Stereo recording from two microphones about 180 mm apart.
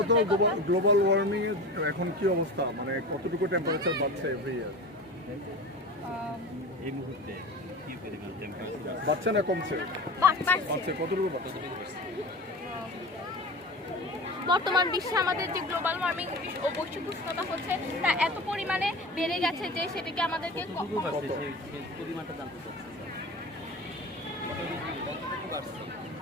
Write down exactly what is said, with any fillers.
Global warming এর এখন কি অবস্থা, মানে কতটুকু টেম্পারেচার বাড়ছে এভরি ইয়ার? এই মুহূর্তে কি পরিমাণ টেম্পারেচার বাড়ছে না কমছে? বাড়ছে। কতটুকু বাড়ছে? বর্তমান বিশ্বে আমাদের যে গ্লোবাল ওয়ার্মিং ও বৈশ্বিক উষ্ণতা হচ্ছে তা এত পরিমাণে বেড়ে গেছে যে সেটাকে আমাদেরকে পরিমাণটা জানতে চাচ্ছি।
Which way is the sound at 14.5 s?
25° right (ahead or behind).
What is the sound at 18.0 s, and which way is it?
Speech, 5° right (ahead or behind).